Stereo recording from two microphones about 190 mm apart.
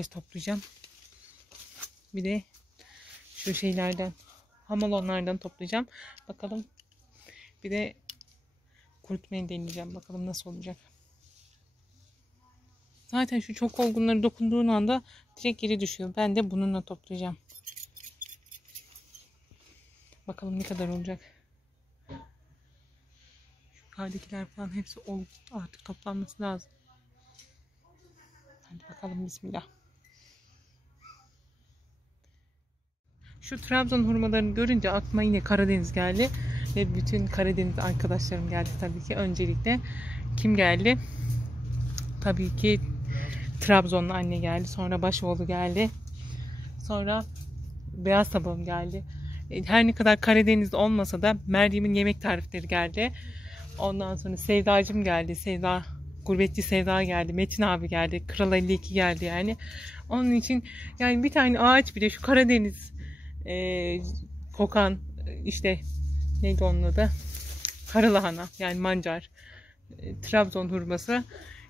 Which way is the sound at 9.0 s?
Centre (ahead or behind).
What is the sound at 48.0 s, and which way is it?
Speech, 10° right (ahead or behind).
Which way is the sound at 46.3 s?
20° right (ahead or behind).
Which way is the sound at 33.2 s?
5° right (ahead or behind).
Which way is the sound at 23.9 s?
Centre (ahead or behind).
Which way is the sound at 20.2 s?
10° left (ahead or behind).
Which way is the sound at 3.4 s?
10° right (ahead or behind).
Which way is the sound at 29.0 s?
Centre (ahead or behind).